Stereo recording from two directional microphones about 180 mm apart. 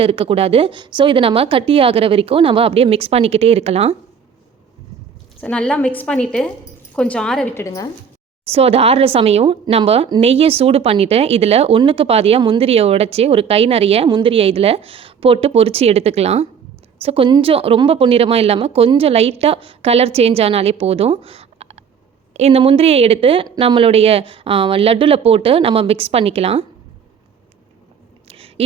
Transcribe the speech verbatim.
இருக்கக்கூடாது. ஸோ இதை நம்ம கட்டி ஆகிற வரைக்கும் நம்ம அப்படியே மிக்ஸ் பண்ணிக்கிட்டே இருக்கலாம். ஸோ நல்லா மிக்ஸ் பண்ணிவிட்டு கொஞ்சம் ஆற விட்டுடுங்க. ஸோ அது ஆறுற சமயம் நம்ம நெய்யை சூடு பண்ணிவிட்டு இதில் ஒன்றுக்கு பாதியாக முந்திரியை உடைச்சி ஒரு கை நிறைய முந்திரியை இதில் போட்டு பொரித்து எடுத்துக்கலாம். ஸோ கொஞ்சம் ரொம்ப பொன்னிறமாக இல்லாமல் கொஞ்சம் லைட்டாக கலர் சேஞ்ச் ஆனாலே போதும். இந்த முந்திரியை எடுத்து நம்மளுடைய லட்டுவில் போட்டு நம்ம மிக்ஸ் பண்ணிக்கலாம்.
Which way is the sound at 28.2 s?
30° right (ahead or behind).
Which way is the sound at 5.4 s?
5° left (ahead or behind).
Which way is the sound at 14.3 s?
30° right (ahead or behind).